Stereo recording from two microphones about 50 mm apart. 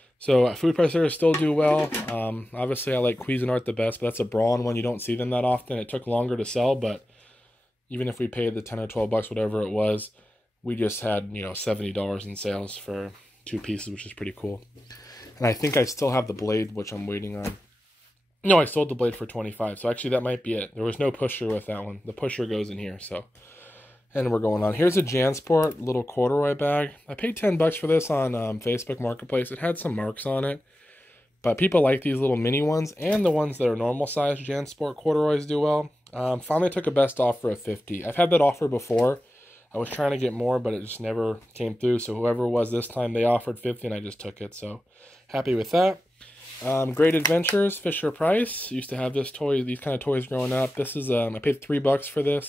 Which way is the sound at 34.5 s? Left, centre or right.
Centre.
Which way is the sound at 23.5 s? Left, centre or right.
Left.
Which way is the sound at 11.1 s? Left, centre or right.
Left.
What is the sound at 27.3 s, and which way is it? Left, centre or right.
Speech, left.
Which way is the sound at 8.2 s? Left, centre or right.
Left.